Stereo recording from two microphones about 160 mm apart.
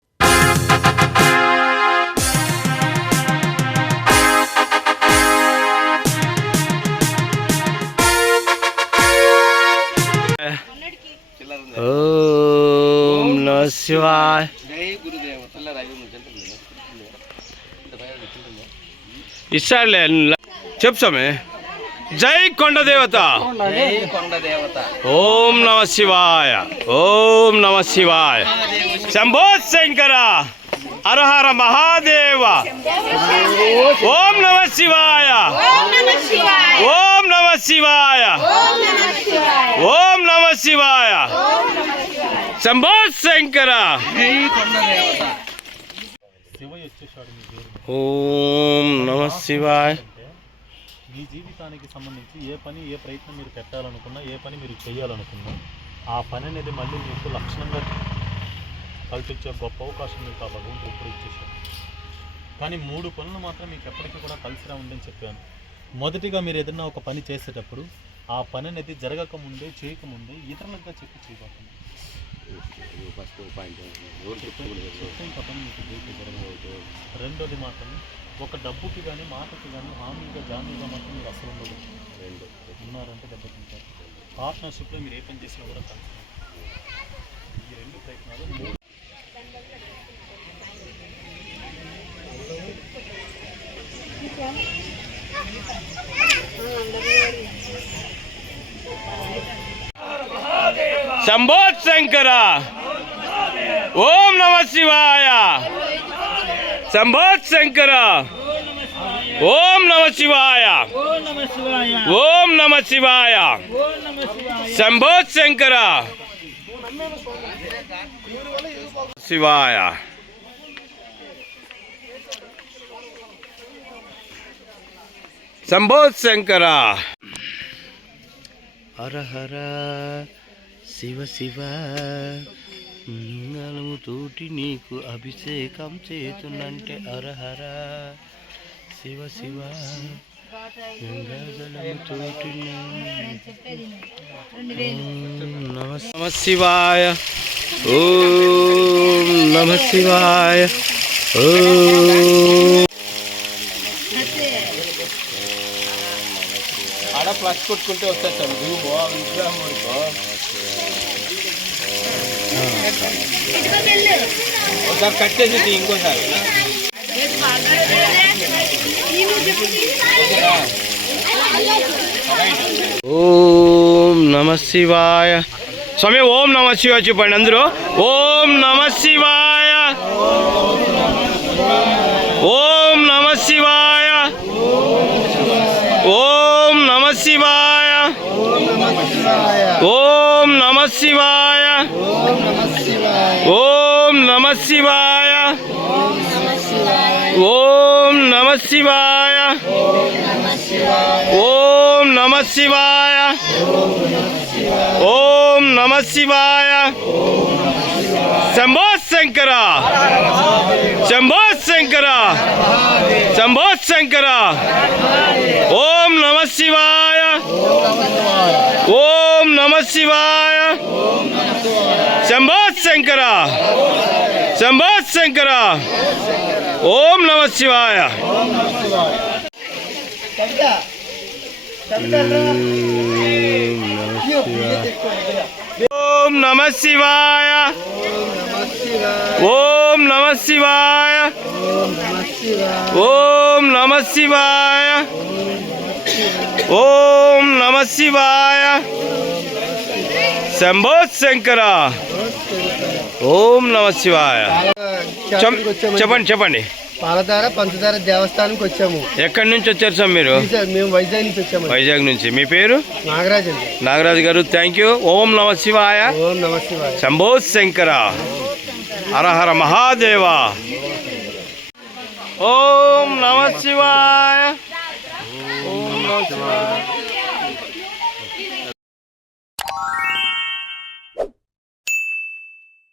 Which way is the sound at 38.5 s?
25° left (ahead or behind).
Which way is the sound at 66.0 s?
40° right (ahead or behind).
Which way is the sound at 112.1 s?
5° right (ahead or behind).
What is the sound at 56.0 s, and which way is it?
Speech, 20° right (ahead or behind).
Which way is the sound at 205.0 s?
Centre (ahead or behind).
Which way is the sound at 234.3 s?
20° left (ahead or behind).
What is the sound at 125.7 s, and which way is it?
Speech, 20° right (ahead or behind).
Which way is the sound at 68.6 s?
45° right (ahead or behind).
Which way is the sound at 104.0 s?
5° left (ahead or behind).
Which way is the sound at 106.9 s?
15° right (ahead or behind).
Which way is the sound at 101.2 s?
5° left (ahead or behind).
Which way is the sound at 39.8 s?
Centre (ahead or behind).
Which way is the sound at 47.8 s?
5° right (ahead or behind).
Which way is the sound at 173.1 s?
15° right (ahead or behind).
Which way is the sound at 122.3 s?
5° right (ahead or behind).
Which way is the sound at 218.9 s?
5° left (ahead or behind).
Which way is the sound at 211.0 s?
Centre (ahead or behind).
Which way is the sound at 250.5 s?
Centre (ahead or behind).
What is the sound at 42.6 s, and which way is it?
Speech, 10° right (ahead or behind).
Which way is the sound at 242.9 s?
10° right (ahead or behind).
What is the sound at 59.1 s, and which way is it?
Speech, 5° right (ahead or behind).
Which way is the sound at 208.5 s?
Centre (ahead or behind).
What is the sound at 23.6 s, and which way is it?
Speech, 10° right (ahead or behind).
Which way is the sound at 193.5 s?
5° right (ahead or behind).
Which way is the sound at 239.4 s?
10° right (ahead or behind).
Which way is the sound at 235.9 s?
5° right (ahead or behind).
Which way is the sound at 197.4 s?
10° right (ahead or behind).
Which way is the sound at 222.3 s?
Centre (ahead or behind).